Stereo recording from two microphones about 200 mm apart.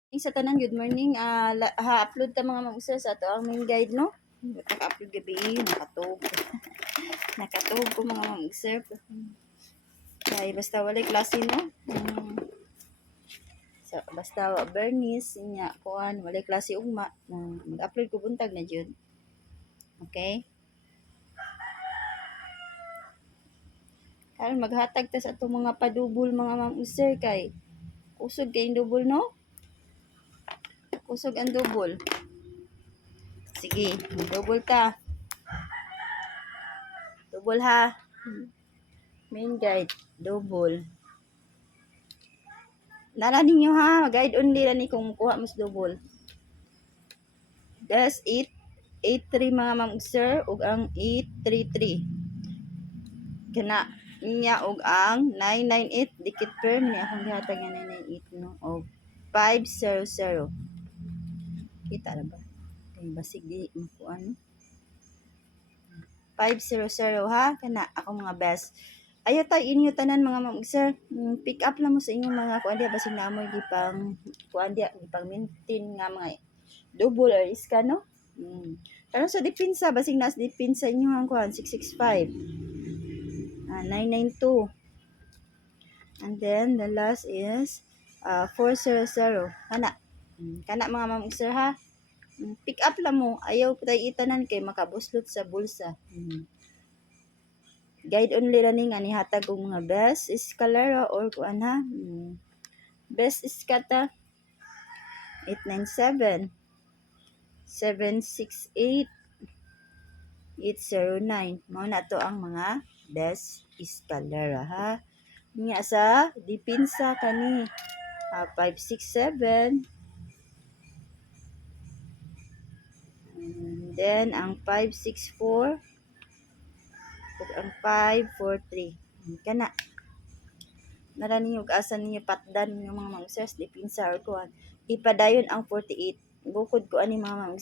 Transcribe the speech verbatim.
Sa tanan, good morning. Uh, ha-upload ta mga mag-usa sa ato ang main guide, no? Naka-upload gabi, nakatog. Nakatog ko mga mag-usa. Kaya basta walay klase, no? Um, so, basta Bernice, niya, kuhan, walay klase ugma. Uh, mag-upload ko buntag na dyan. Okay? Karon maghatag ta sa ato mga padubol mga mag-usa kay usog kay double, no? Usog ang double. Sige, double ta. Double ha. Main guide, double. Nara ninyo ha, guide only ra ni kung kuha mo sa double. That's eight eight three mga ma'am sir ug ang eight three three. Kana niya ug ang nine nine eight dikit per niya akong gihatag nga nine nine eight, no? Og five zero zero. Kita na ba? Kaya basig di makuan. five zero zero ha. Kana ako mga best. Ayaw tayo inyo tanan mga ma'am sir. Pick up lang mo sa inyong mga kuan dia basig namoy di pang kuan dia di pang maintain nga mga double or iska, no? Hmm. Pero sa depensa basig nas depensa inyo ang kuan six six five. Ah, nine nine two. And then the last is uh, four zero zero. Kana. Kana mga ma'am sir ha. Pick up lang mo. Ayaw tayo itanan kay makabuslot sa bulsa. Hmm. Guide only running ani hatag og mga best is color or kuan ha. Hmm. Best is kata eight nine seven, seven six eight, eight zero nine. Mao na to ang mga best is color ha. Nga sa depensa kani uh, five six seven. And then, ang five six four, ang five four three. Kana. Nara ninyo, asan ninyo patdan yung mga mga sers, dipinsa or kuhan. Ipadayon ang forty-eight. Bukod ko ani mga mga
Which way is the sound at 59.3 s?
15° left (ahead or behind).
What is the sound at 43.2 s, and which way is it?
A woman's voice, 15° left (ahead or behind).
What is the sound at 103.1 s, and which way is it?
A woman's voice, 15° left (ahead or behind).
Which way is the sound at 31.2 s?
15° left (ahead or behind).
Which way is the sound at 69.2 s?
15° left (ahead or behind).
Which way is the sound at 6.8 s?
35° left (ahead or behind).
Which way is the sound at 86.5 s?
15° left (ahead or behind).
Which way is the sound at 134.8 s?
15° left (ahead or behind).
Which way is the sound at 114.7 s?
15° left (ahead or behind).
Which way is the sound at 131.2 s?
10° left (ahead or behind).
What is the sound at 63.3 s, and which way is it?
Speech, 15° left (ahead or behind).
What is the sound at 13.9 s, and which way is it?
A woman's voice, 20° left (ahead or behind).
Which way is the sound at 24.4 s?
25° left (ahead or behind).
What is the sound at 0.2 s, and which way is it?
A woman's voice, 20° left (ahead or behind).